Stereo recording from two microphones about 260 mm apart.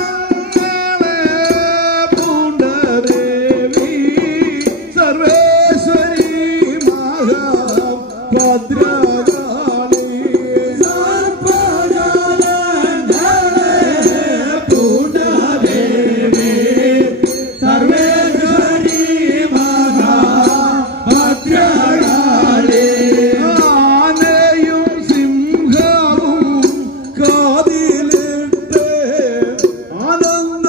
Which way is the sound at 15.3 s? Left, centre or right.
Right.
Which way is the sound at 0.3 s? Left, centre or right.
Right.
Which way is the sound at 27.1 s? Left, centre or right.
Right.